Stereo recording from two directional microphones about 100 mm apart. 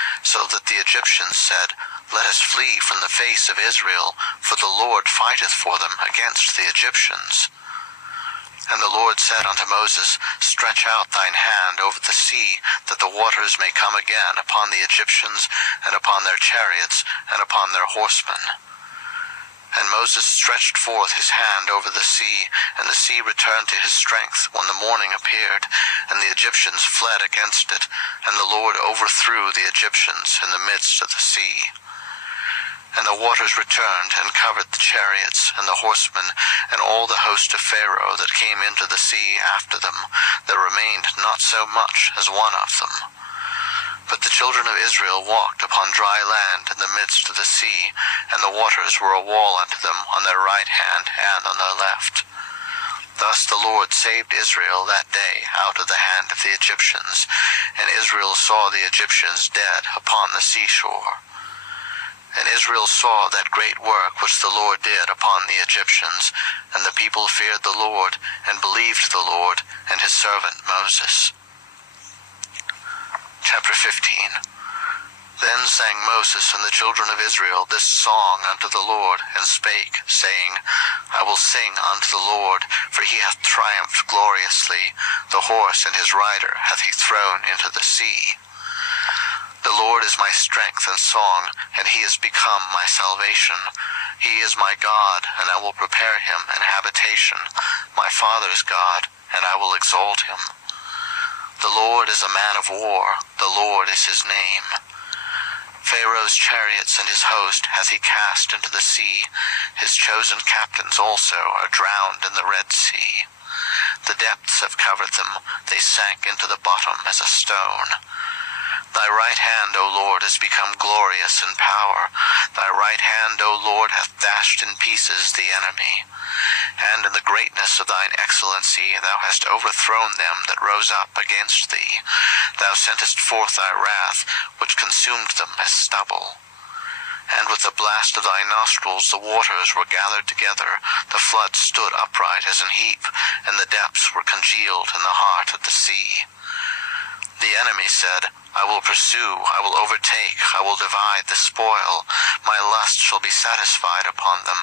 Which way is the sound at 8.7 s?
15° right (ahead or behind).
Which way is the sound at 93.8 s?
25° right (ahead or behind).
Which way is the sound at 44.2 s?
10° right (ahead or behind).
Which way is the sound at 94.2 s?
10° right (ahead or behind).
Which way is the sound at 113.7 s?
15° right (ahead or behind).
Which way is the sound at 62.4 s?
10° right (ahead or behind).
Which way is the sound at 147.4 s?
15° right (ahead or behind).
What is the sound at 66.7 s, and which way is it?
Speech, 10° right (ahead or behind).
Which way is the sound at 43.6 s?
15° right (ahead or behind).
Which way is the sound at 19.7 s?
10° right (ahead or behind).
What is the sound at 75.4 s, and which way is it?
Speech, 15° right (ahead or behind).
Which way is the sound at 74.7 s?
25° right (ahead or behind).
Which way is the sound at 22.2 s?
10° right (ahead or behind).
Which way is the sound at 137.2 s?
15° right (ahead or behind).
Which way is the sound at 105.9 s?
15° right (ahead or behind).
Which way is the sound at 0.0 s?
15° right (ahead or behind).